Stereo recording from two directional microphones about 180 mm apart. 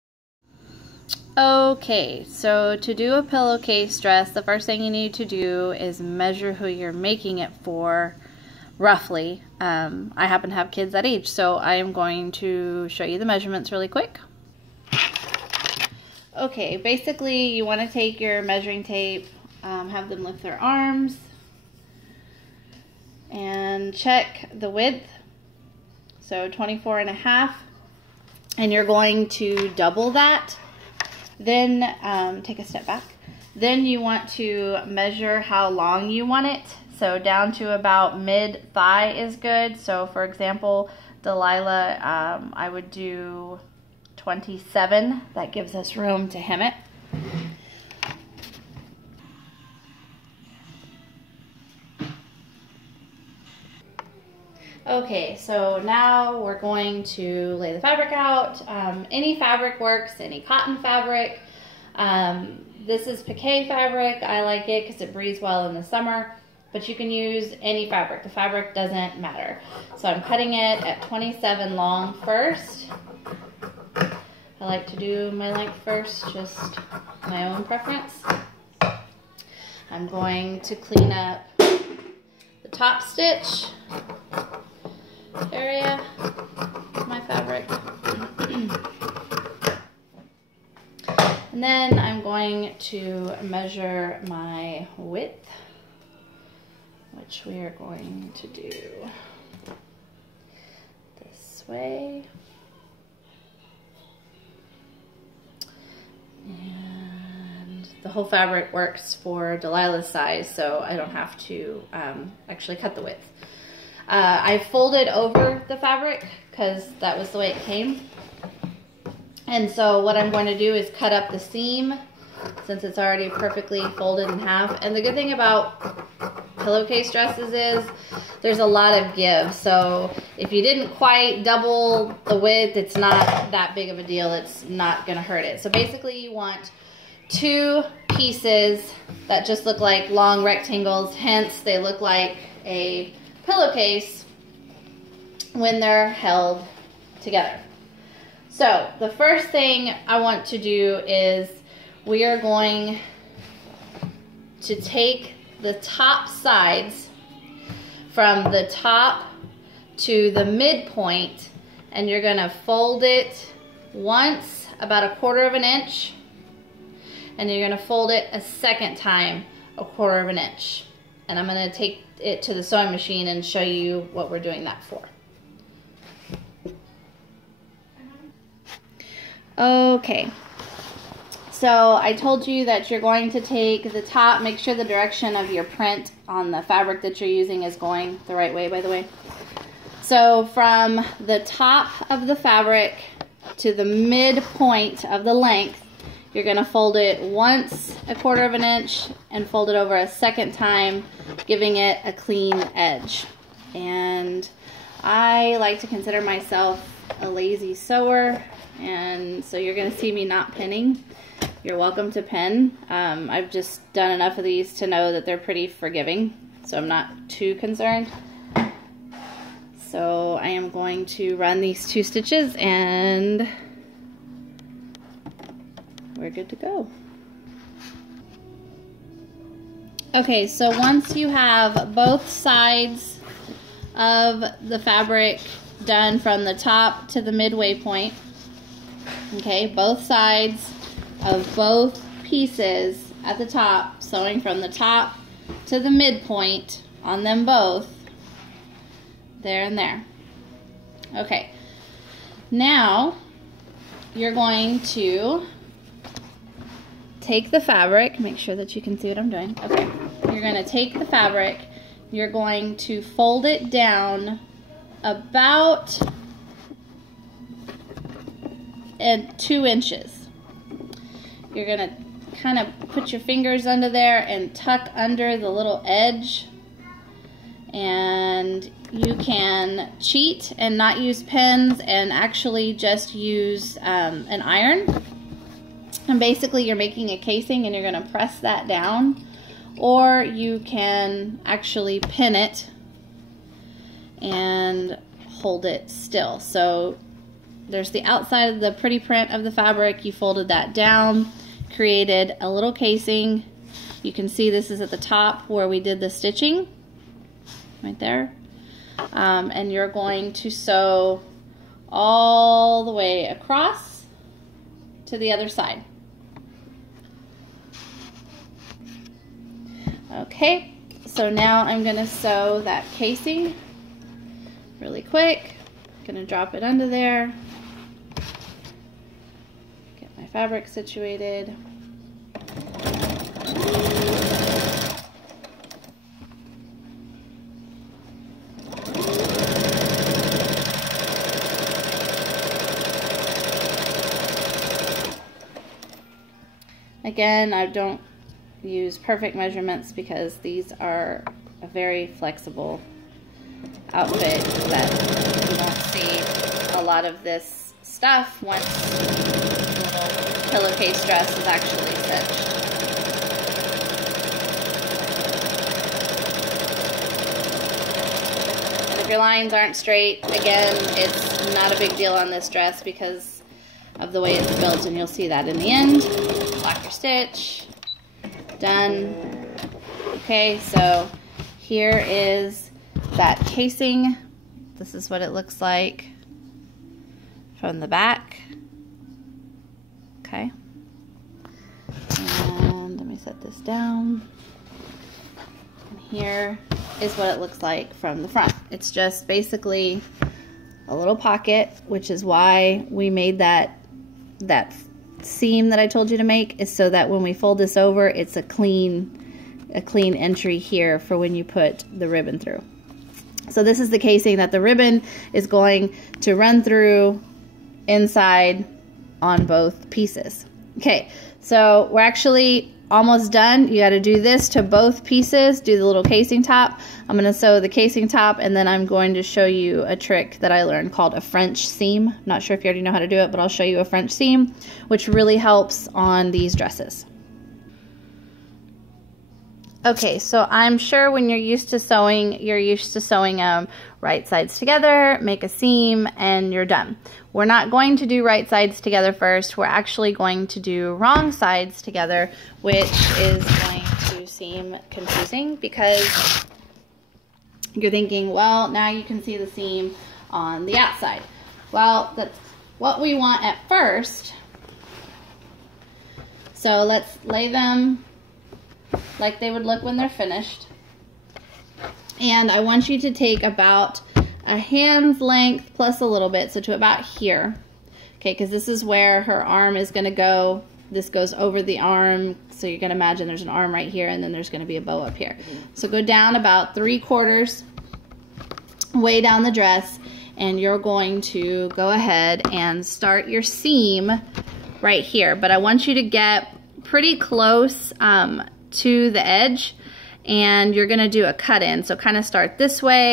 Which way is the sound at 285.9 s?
40° right (ahead or behind).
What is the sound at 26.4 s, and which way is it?
Speech, 40° right (ahead or behind).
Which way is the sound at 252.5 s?
35° right (ahead or behind).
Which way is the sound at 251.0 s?
40° right (ahead or behind).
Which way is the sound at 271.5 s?
35° right (ahead or behind).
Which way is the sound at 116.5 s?
50° right (ahead or behind).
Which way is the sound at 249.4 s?
40° right (ahead or behind).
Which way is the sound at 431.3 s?
45° left (ahead or behind).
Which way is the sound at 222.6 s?
55° right (ahead or behind).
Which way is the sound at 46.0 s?
40° right (ahead or behind).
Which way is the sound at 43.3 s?
15° right (ahead or behind).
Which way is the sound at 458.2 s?
35° right (ahead or behind).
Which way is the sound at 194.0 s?
30° right (ahead or behind).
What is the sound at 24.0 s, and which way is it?
Speech, 45° right (ahead or behind).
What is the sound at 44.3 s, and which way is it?
Speech, 25° right (ahead or behind).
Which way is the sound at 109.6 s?
45° right (ahead or behind).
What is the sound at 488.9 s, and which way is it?
Speech, 30° right (ahead or behind).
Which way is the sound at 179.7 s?
65° right (ahead or behind).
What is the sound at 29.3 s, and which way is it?
Speech, 35° right (ahead or behind).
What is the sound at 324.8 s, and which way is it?
Speech, 35° right (ahead or behind).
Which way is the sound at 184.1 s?
25° right (ahead or behind).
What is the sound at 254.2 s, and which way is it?
A woman's voice, 35° right (ahead or behind).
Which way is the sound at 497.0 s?
30° right (ahead or behind).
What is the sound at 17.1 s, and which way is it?
A woman's voice, 40° right (ahead or behind).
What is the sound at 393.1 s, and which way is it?
A woman's voice, 25° right (ahead or behind).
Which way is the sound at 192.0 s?
35° right (ahead or behind).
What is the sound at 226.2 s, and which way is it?
A woman's voice, 35° right (ahead or behind).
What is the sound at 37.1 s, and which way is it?
Speech, 25° right (ahead or behind).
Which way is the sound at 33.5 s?
45° right (ahead or behind).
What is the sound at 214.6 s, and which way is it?
Speech, 35° right (ahead or behind).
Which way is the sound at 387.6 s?
30° left (ahead or behind).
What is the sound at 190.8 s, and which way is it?
A woman's voice, 30° right (ahead or behind).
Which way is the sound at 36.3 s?
45° right (ahead or behind).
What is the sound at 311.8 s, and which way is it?
Speech, 40° right (ahead or behind).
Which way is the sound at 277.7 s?
35° right (ahead or behind).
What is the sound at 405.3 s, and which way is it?
Speech, 45° left (ahead or behind).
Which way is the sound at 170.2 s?
50° right (ahead or behind).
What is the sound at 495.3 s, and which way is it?
Speech, 30° right (ahead or behind).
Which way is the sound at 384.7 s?
30° left (ahead or behind).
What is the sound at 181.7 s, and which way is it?
A woman's voice, 30° right (ahead or behind).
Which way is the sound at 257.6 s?
40° right (ahead or behind).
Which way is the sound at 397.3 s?
35° right (ahead or behind).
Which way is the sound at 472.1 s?
30° right (ahead or behind).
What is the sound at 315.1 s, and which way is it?
Speech, 35° right (ahead or behind).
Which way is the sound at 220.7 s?
70° right (ahead or behind).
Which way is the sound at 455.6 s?
25° left (ahead or behind).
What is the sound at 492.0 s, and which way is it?
Speech, 50° right (ahead or behind).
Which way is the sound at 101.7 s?
15° left (ahead or behind).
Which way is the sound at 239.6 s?
40° right (ahead or behind).